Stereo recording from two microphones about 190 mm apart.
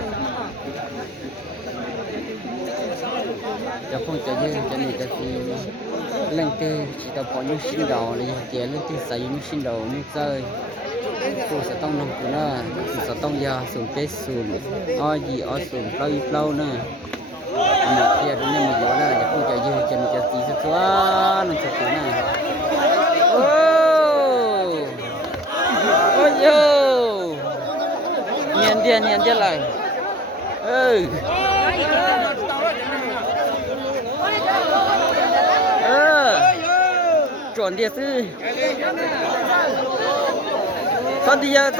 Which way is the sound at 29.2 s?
60° right (ahead or behind).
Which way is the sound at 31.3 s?
30° left (ahead or behind).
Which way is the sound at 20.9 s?
Centre (ahead or behind).